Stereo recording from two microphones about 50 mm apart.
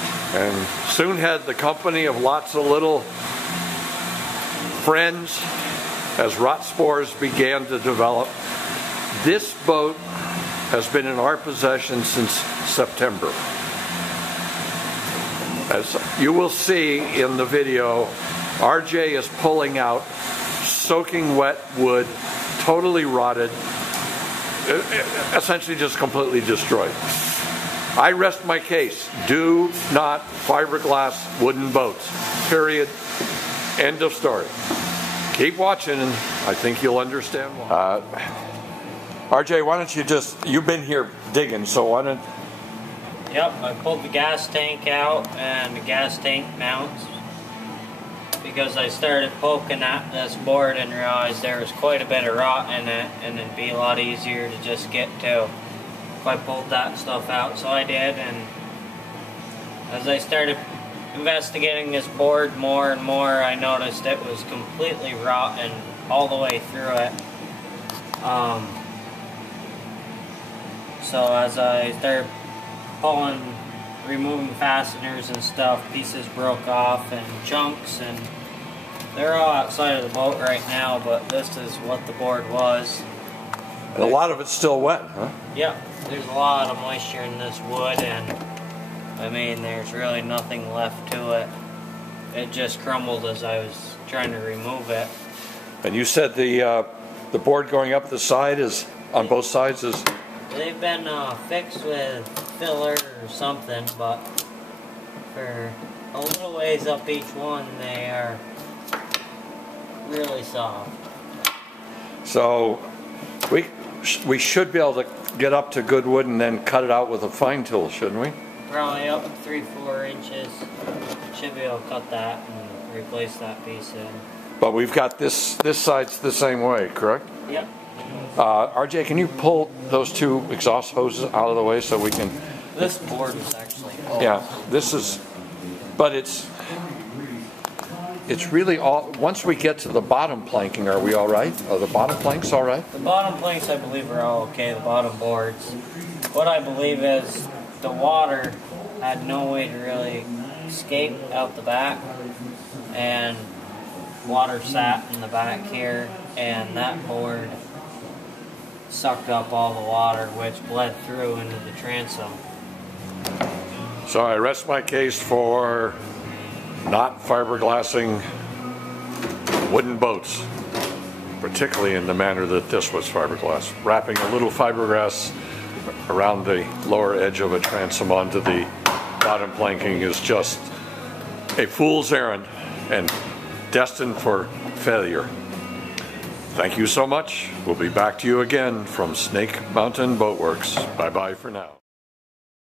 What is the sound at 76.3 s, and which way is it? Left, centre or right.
Speech, right.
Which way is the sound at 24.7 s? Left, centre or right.
Centre.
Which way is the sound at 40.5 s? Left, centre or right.
Right.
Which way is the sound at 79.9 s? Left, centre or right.
Right.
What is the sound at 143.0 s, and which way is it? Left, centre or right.
Speech, right.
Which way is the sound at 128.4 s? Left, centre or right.
Centre.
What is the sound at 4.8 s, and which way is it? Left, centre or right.
Speech, centre.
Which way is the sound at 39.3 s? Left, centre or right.
Centre.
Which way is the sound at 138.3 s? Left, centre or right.
Centre.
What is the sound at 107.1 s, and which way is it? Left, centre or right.
Speech, centre.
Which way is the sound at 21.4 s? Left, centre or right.
Centre.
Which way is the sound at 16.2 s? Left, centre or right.
Centre.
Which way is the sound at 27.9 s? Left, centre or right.
Right.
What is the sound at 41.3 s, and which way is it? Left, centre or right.
Speech, right.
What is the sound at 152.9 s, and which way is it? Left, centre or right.
Speech, right.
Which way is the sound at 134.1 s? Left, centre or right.
Centre.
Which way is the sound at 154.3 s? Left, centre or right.
Centre.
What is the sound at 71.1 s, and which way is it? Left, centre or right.
Speech, right.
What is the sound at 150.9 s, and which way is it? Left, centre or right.
Speech, right.